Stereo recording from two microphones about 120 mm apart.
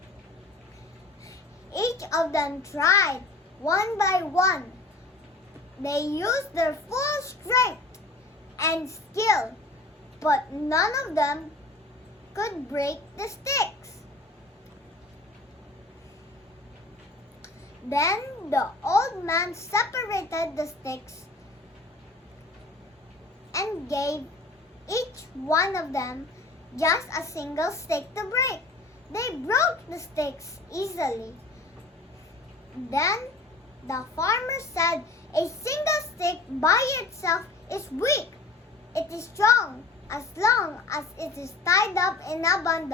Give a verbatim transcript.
Each of them tried, one by one. They used their full strength and skill, but none of them could break the sticks. Then the old man separated the sticks and gave each one of them just a single stick to break. They broke the sticks easily. Then the farmer said, "A single stick by itself is weak. It is strong as long as it is tied up in a bundle."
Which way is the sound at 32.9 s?
25° left (ahead or behind).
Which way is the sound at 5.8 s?
25° left (ahead or behind).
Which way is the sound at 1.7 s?
25° left (ahead or behind).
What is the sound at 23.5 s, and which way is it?
Babbling, 25° left (ahead or behind).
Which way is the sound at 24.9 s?
25° left (ahead or behind).